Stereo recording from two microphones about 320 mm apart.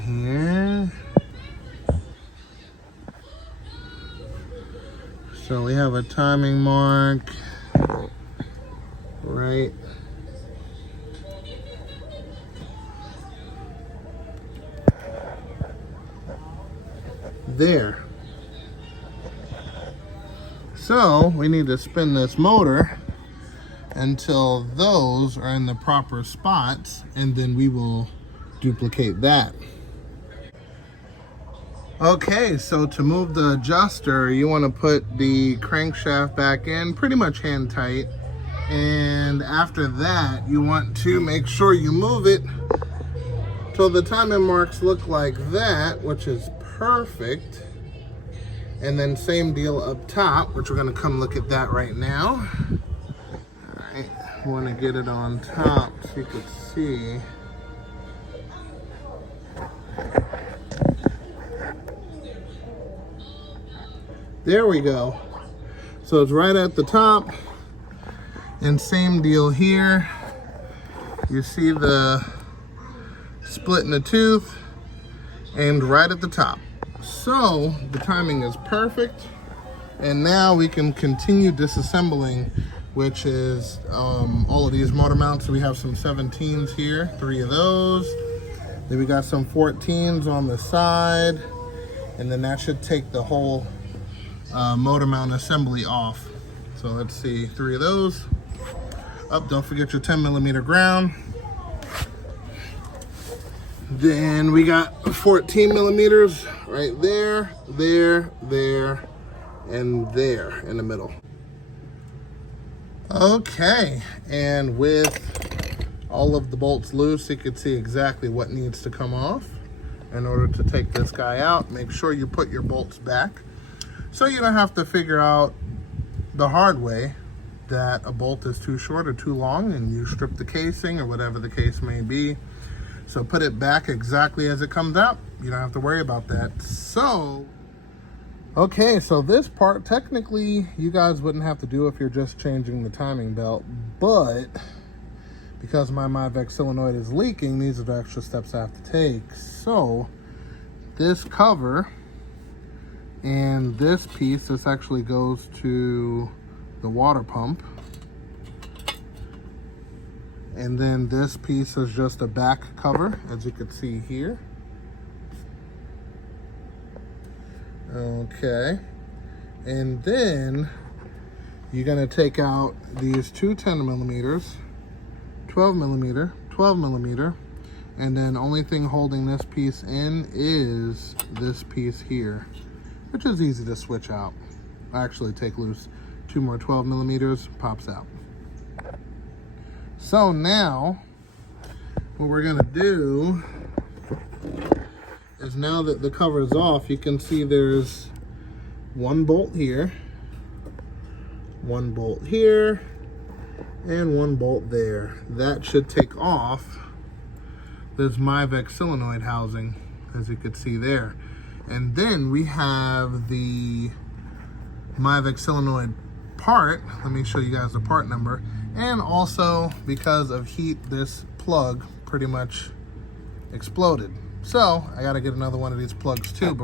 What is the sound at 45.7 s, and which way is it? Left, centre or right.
Speech, centre.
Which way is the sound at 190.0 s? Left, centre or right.
Centre.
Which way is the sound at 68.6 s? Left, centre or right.
Centre.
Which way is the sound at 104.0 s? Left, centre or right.
Centre.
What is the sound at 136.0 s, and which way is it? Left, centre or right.
Speech, centre.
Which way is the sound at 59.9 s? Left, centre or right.
Left.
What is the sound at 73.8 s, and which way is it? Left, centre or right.
Speech, centre.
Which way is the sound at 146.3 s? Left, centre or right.
Centre.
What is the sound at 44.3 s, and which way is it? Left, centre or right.
Speech, centre.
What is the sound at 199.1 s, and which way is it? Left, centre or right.
Speech, centre.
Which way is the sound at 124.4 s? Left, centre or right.
Centre.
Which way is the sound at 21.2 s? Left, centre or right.
Right.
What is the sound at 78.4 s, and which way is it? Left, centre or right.
Speech, centre.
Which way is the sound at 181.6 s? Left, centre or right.
Centre.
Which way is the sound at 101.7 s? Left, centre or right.
Centre.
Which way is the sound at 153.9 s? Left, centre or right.
Centre.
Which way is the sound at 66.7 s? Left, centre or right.
Centre.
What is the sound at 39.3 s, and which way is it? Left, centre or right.
Speech, centre.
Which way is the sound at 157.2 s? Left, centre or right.
Centre.